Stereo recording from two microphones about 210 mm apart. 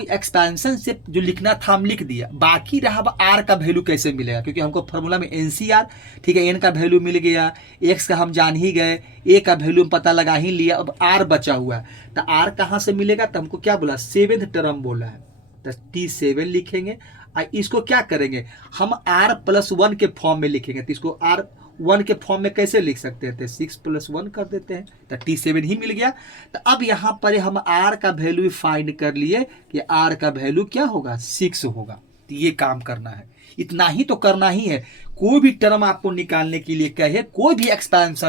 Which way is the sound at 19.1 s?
50° right (ahead or behind).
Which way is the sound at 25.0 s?
55° right (ahead or behind).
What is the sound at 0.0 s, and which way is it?
Speech, 50° right (ahead or behind).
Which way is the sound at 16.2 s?
40° right (ahead or behind).